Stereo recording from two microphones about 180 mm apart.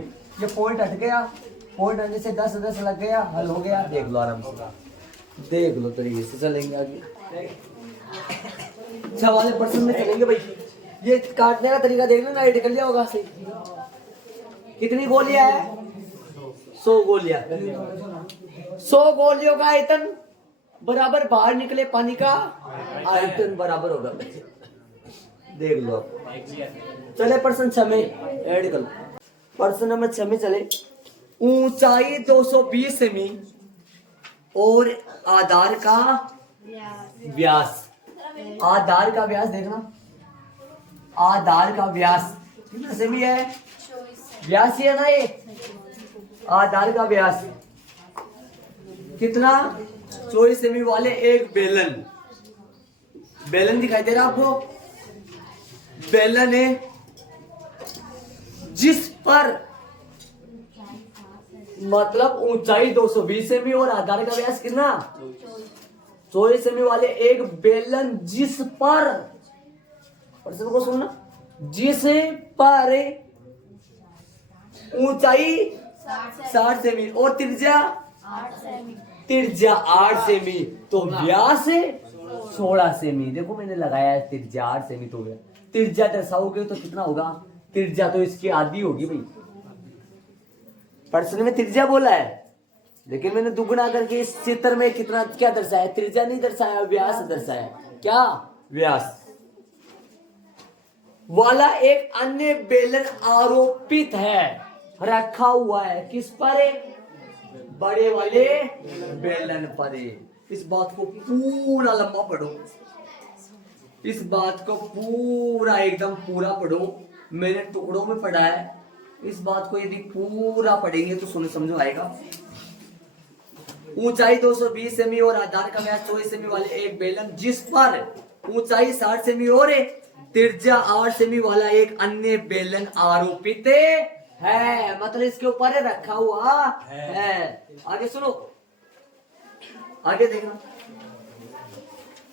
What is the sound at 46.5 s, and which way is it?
Speech, 5° right (ahead or behind).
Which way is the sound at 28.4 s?
40° right (ahead or behind).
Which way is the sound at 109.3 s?
60° right (ahead or behind).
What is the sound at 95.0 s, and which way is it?
A woman's voice, 20° left (ahead or behind).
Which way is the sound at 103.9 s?
35° left (ahead or behind).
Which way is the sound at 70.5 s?
25° left (ahead or behind).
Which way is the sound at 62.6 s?
20° left (ahead or behind).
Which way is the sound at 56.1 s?
60° left (ahead or behind).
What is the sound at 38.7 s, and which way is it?
Speech, 15° right (ahead or behind).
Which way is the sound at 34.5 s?
50° right (ahead or behind).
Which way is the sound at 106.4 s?
35° right (ahead or behind).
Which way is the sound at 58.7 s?
60° left (ahead or behind).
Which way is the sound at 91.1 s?
Centre (ahead or behind).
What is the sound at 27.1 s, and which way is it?
Speech, 15° right (ahead or behind).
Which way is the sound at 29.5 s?
15° left (ahead or behind).